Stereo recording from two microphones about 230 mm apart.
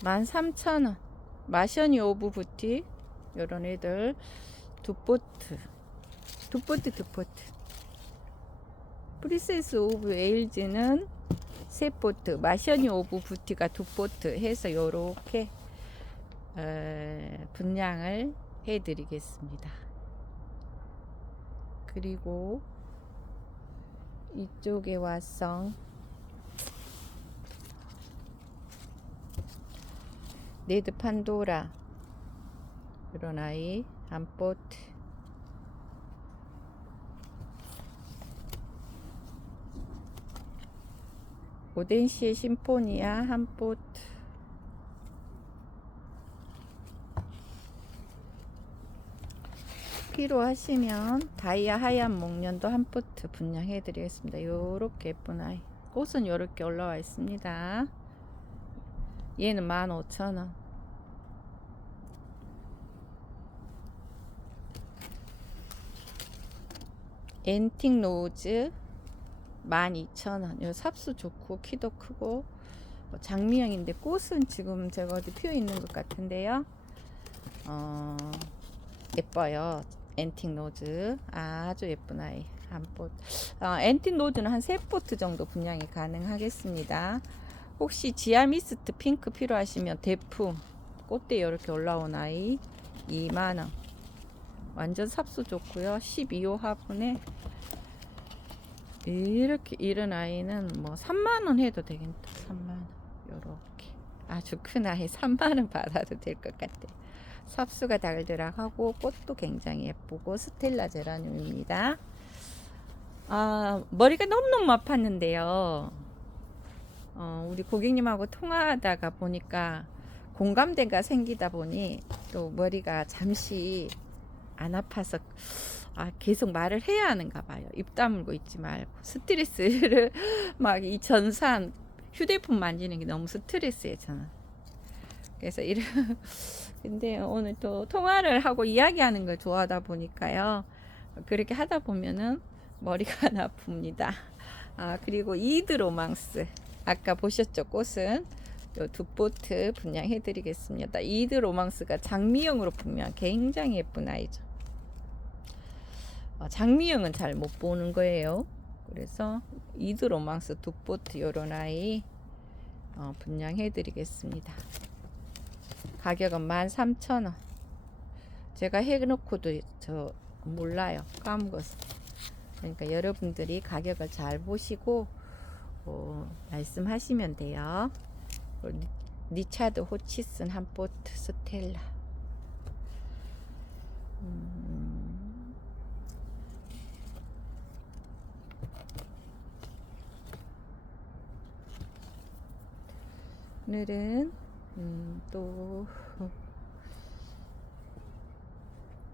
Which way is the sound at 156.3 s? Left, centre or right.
Centre.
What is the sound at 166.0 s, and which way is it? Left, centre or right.
Speech, centre.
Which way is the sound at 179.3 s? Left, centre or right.
Centre.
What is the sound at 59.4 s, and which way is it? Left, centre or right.
Speech, centre.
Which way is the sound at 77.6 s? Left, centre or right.
Centre.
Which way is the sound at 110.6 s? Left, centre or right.
Centre.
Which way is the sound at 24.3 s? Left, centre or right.
Centre.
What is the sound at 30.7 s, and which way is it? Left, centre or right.
Speech, centre.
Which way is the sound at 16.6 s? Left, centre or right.
Centre.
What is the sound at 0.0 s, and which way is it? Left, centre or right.
Speech, centre.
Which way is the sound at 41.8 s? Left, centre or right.
Centre.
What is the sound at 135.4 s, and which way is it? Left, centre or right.
Speech, centre.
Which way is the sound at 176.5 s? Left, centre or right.
Centre.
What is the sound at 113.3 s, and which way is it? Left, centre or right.
A woman's voice, centre.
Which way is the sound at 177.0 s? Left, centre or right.
Centre.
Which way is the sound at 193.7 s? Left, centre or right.
Centre.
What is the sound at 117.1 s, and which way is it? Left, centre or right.
A woman's voice, centre.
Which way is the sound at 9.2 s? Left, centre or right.
Centre.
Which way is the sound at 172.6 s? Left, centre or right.
Centre.